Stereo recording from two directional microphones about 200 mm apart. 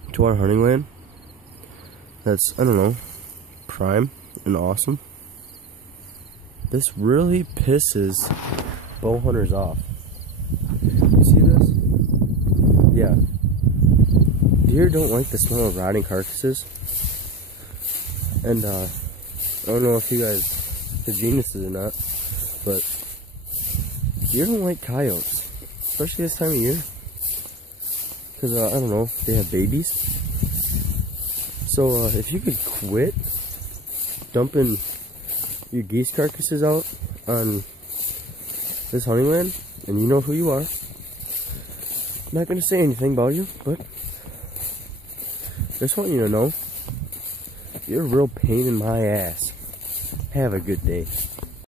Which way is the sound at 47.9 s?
15° right (ahead or behind).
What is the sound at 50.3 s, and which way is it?
Speech, 10° right (ahead or behind).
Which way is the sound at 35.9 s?
15° right (ahead or behind).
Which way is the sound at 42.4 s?
15° right (ahead or behind).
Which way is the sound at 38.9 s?
20° right (ahead or behind).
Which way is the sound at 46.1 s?
15° right (ahead or behind).